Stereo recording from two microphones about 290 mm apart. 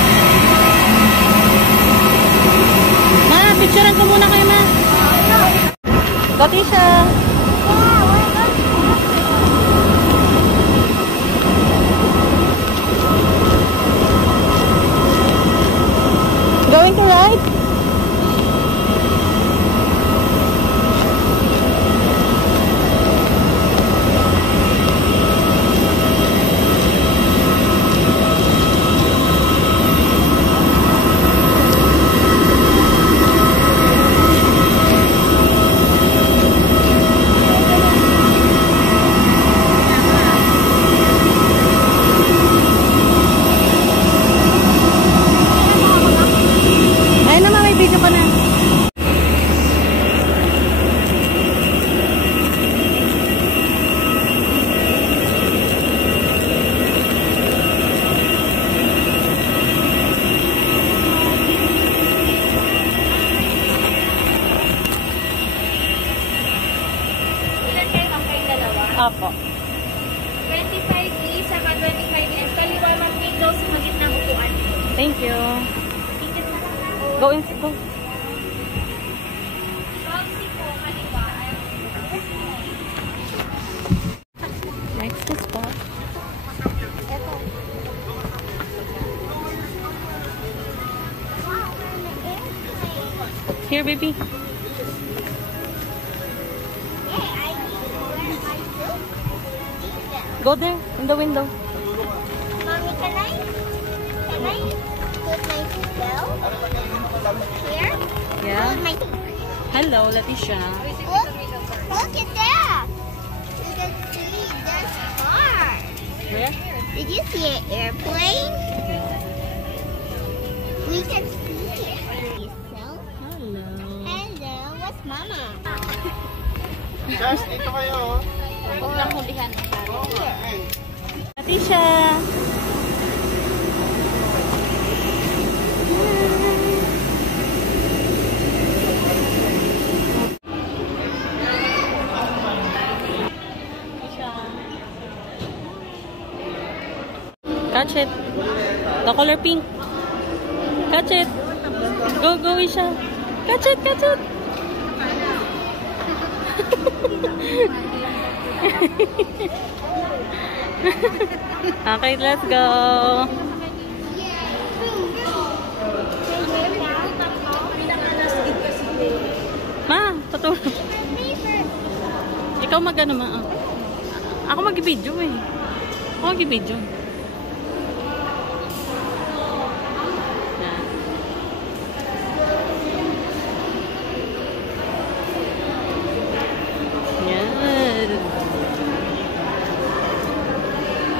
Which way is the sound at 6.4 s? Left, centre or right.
Centre.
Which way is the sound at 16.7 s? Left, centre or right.
Centre.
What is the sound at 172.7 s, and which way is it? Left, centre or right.
Speech, centre.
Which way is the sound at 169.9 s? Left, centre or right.
Centre.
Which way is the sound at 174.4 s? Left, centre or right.
Centre.